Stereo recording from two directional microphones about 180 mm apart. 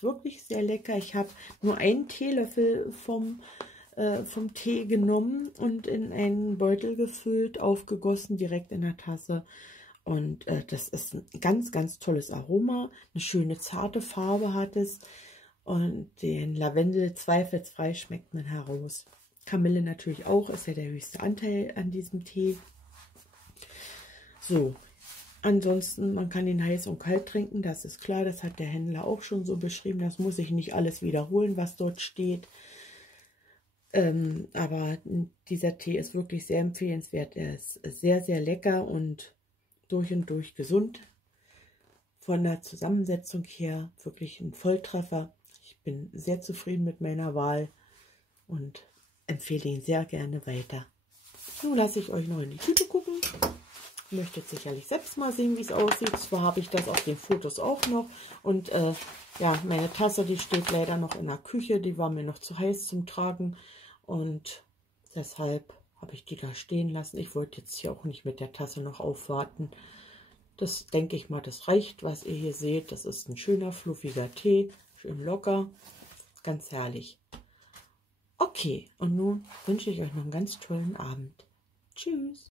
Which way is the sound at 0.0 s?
35° left (ahead or behind).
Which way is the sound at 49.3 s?
40° left (ahead or behind).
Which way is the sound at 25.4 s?
45° left (ahead or behind).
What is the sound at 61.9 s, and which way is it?
Speech, 35° left (ahead or behind).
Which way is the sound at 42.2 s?
35° left (ahead or behind).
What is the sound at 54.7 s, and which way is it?
Speech, 35° left (ahead or behind).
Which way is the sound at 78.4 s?
35° left (ahead or behind).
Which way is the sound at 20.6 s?
50° left (ahead or behind).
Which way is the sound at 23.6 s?
45° left (ahead or behind).